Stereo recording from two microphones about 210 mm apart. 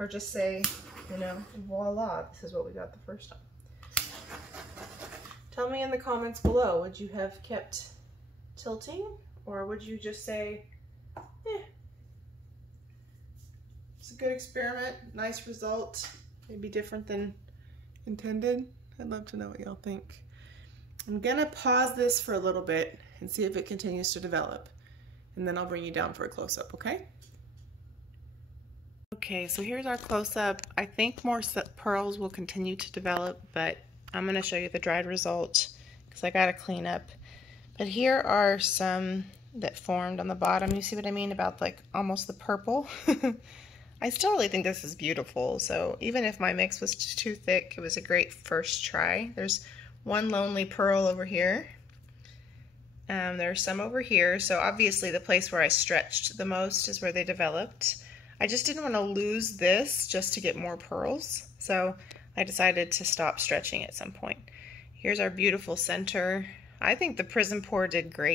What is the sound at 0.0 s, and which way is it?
Speech, centre (ahead or behind).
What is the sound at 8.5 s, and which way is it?
Speech, 15° right (ahead or behind).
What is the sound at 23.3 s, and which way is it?
Speech, 60° right (ahead or behind).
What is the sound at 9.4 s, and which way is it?
Speech, 5° right (ahead or behind).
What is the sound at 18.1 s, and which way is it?
Speech, 60° right (ahead or behind).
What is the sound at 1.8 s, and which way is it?
Speech, 15° left (ahead or behind).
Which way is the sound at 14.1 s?
40° right (ahead or behind).